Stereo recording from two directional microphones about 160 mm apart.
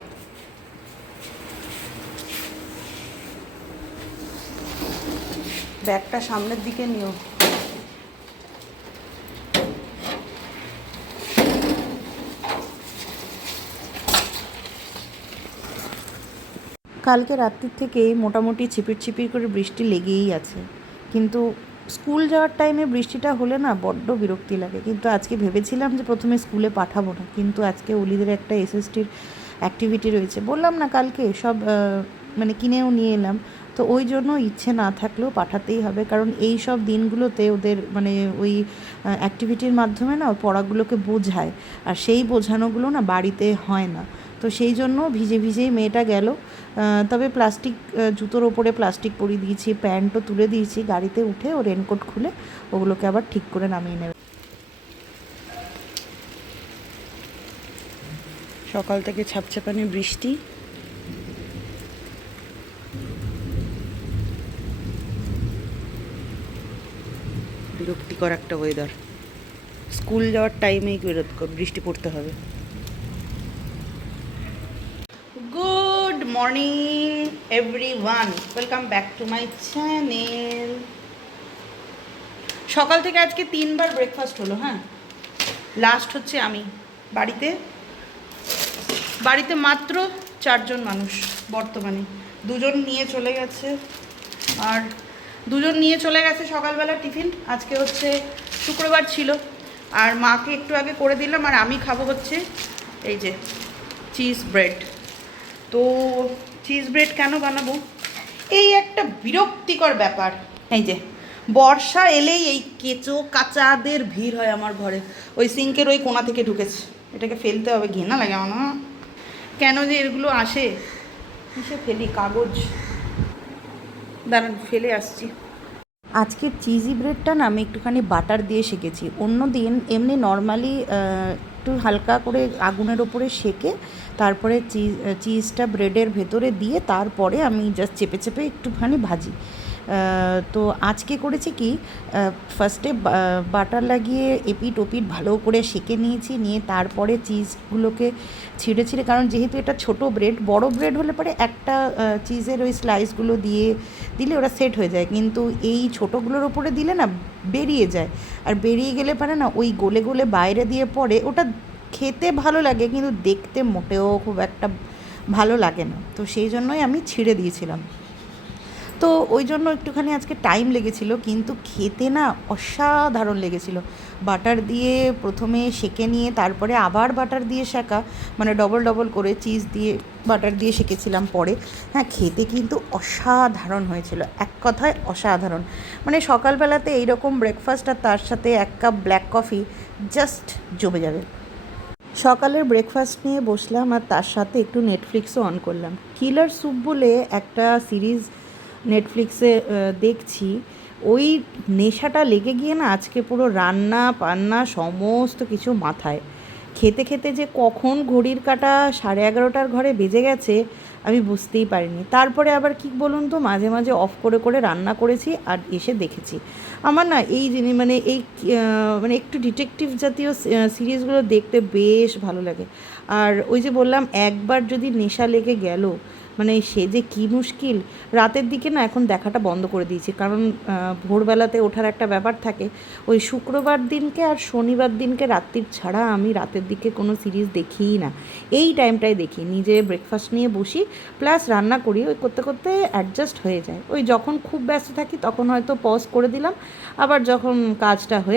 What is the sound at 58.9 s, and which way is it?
Speech, 20° left (ahead or behind).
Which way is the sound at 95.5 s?
5° left (ahead or behind).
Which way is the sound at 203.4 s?
10° right (ahead or behind).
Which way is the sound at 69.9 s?
5° left (ahead or behind).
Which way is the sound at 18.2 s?
10° left (ahead or behind).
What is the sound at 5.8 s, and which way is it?
A woman's voice, 15° left (ahead or behind).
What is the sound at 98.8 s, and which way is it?
A woman's voice, 5° left (ahead or behind).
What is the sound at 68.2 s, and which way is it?
A woman's voice, 5° right (ahead or behind).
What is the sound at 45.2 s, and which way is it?
A woman's voice, centre (ahead or behind).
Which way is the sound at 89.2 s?
5° left (ahead or behind).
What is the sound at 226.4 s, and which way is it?
A woman's voice, 10° right (ahead or behind).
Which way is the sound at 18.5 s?
5° right (ahead or behind).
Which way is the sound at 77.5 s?
10° left (ahead or behind).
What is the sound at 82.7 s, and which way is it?
A woman's voice, 5° left (ahead or behind).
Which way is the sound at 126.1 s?
15° right (ahead or behind).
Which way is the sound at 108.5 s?
15° left (ahead or behind).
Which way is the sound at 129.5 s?
5° right (ahead or behind).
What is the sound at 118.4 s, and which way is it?
A woman's voice, 10° left (ahead or behind).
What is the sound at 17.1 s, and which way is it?
Speech, 20° right (ahead or behind).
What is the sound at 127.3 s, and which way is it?
A woman's voice, centre (ahead or behind).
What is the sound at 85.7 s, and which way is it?
Speech, 5° left (ahead or behind).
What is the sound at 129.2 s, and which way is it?
A woman's voice, 10° left (ahead or behind).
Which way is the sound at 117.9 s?
10° right (ahead or behind).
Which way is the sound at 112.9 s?
15° left (ahead or behind).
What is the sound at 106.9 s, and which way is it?
Speech, centre (ahead or behind).